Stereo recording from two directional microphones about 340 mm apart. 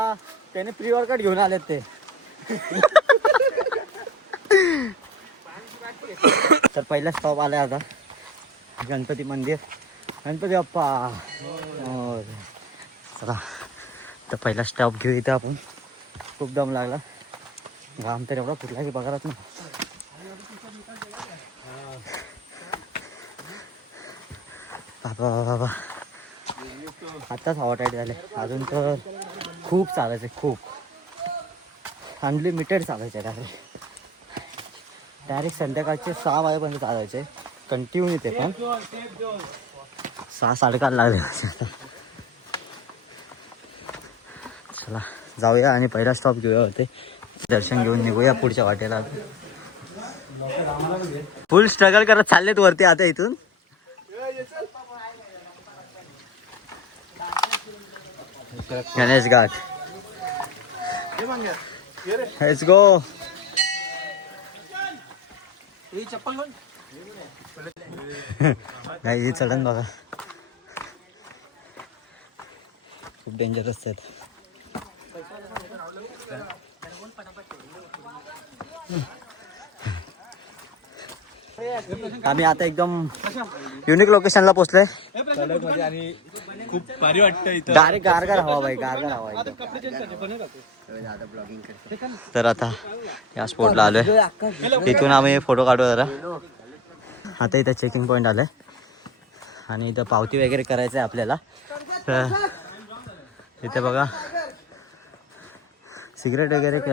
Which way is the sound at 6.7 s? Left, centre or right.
Centre.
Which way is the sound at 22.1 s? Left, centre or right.
Centre.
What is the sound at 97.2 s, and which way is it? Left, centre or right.
Speech, centre.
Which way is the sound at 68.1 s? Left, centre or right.
Centre.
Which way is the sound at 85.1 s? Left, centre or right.
Left.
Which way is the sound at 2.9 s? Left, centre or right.
Centre.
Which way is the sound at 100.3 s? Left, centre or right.
Right.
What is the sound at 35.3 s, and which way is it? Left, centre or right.
Speech, centre.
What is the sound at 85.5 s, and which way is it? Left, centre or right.
A man's voice, left.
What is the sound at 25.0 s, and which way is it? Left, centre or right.
Speech, centre.